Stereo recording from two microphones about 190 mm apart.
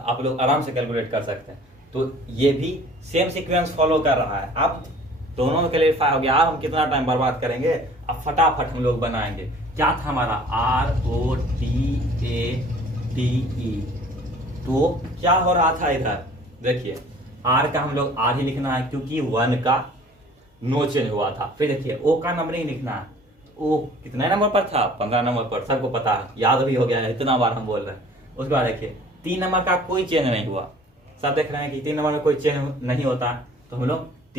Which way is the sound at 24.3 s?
30° right (ahead or behind).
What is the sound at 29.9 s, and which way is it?
Speech, 30° right (ahead or behind).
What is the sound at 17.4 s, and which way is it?
A man's voice, 15° right (ahead or behind).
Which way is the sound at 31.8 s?
20° right (ahead or behind).